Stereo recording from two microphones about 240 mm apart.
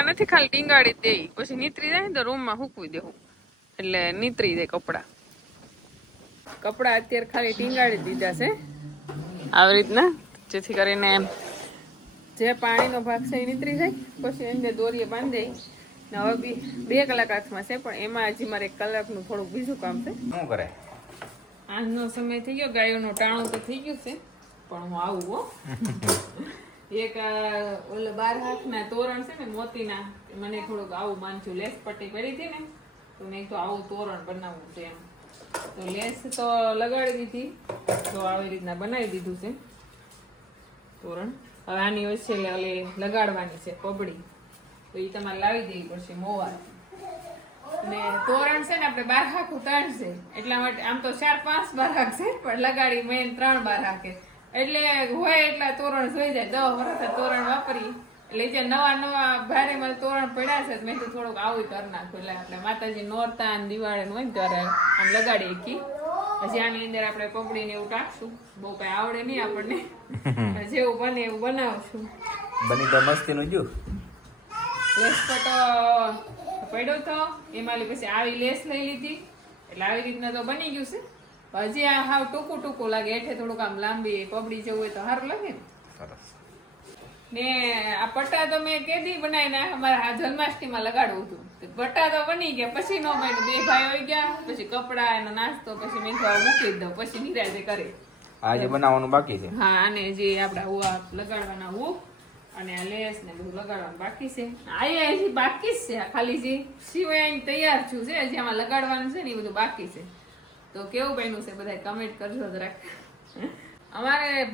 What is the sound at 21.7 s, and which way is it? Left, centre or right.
A woman's voice, right.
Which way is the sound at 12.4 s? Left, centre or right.
Centre.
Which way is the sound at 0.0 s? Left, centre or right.
Centre.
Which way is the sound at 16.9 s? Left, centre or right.
Centre.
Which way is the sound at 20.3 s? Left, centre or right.
Centre.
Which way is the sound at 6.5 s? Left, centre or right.
Centre.